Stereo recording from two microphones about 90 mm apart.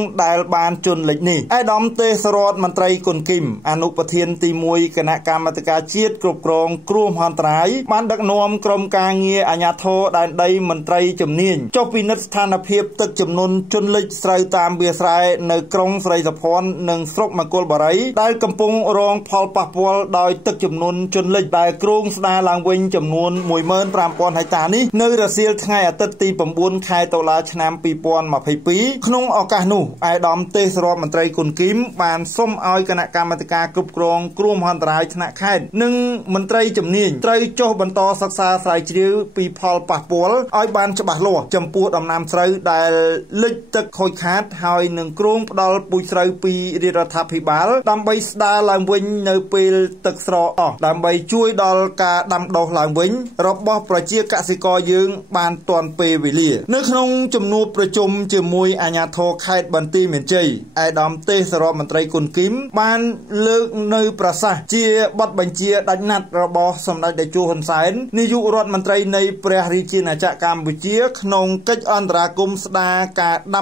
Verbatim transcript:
đại ban chun lịch nì ai đom tê srot man trai cồn kim anuประเทศตีมวยคณะกรรมการเชียดกรุบกรองครูฮันตรายบ้านดักนอมกรมการเงียอาญาโทได้ได้มันตรจำเนียนเจ้าพินิจสถานเพียบตึกจำนวนจนลิสไรตามเบียสายในกรงสไรสะพอนหนึ่งสกมาโกลบาไรได้กำปงรองพอลปักพอลโดยตึกจำนวนจนลิได้กรุงสนาลางเวงจำนวนมวยเมินปรามปอนไฮตานี้ในรัสเซียไงอัตตีปมบุญไข่ตลาชนามปีปอนมาไพปีขนมออกาหนูไอดอมเตสรอมันตรกุนกิมบานส้มอ้อยคณะกรรมการกรุบกรองกลุ่มฮันตรายชนะแค่หนึ่งมันตรจำเนียนตรโจบรรทอศึกษาสายจิ๋วปีพอลปักพอลอ้อยบานฉบับลัวจำปูดำนำใส่ได้เล็กตะคอยขาดหอยหนึ่งกรุงดอลปุยใส่ปีเรือทัพพิบาลดำใบสดาลางวิญในปีตึกสระออกดำใบช่วยดอลกาดำดอกลางวิญรบบอประเจียกสิกอยืงบานตอนเปวิลีในขนมจำนวนประชุมเจมวยอาญาโทไข่บันตีเหมือนใจไอดอมเตสรอมันตรกุนกิมบานเลือกในประสาเจียบัดบัญเจียดันนัดระบอสมเด็จเดจูฮันไซน์นิยุรถมันตรในเปรียริจินาจักรกัมพูชีขนมกิจอันตรากุมสดากาด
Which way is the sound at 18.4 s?
25° right (ahead or behind).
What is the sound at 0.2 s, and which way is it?
A man's voice, 30° right (ahead or behind).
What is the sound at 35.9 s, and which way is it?
Speech, 20° right (ahead or behind).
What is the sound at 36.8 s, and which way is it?
A man's voice, 30° right (ahead or behind).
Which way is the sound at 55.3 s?
35° right (ahead or behind).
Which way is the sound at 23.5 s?
35° right (ahead or behind).